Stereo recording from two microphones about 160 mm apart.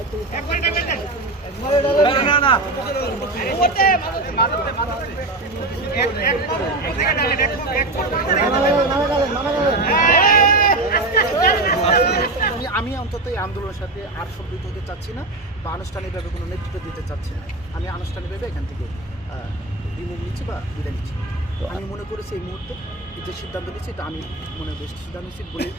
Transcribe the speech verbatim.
আমি অন্তত এই আন্দোলনের সাথে আর সম্পৃক্ত হতে চাচ্ছি না বা আনুষ্ঠানিকভাবে কোনো নেতৃত্ব দিতে চাচ্ছি না। আমি আনুষ্ঠানিকভাবে এখান থেকে রিমুভ নিচ্ছি বা বিদায় নিচ্ছি। আমি মনে করেছি এই মুহূর্তে যে সিদ্ধান্ত নিচ্ছি এটা আমি মনে বেশ সিদ্ধান্ত নিচ্ছি বলে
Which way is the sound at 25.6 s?
90° left.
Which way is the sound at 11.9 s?
80° left.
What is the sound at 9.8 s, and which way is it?
Chatter, 60° left (ahead or behind).